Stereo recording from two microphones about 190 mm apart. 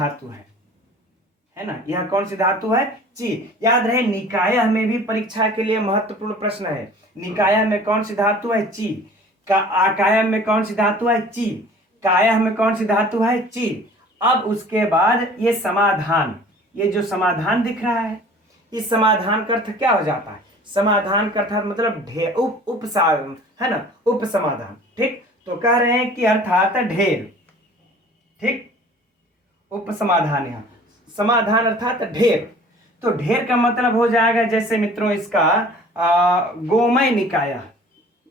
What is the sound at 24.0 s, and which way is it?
Speech, 20° right (ahead or behind).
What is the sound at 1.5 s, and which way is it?
Speech, 15° right (ahead or behind).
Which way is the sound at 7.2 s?
15° right (ahead or behind).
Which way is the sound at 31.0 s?
25° right (ahead or behind).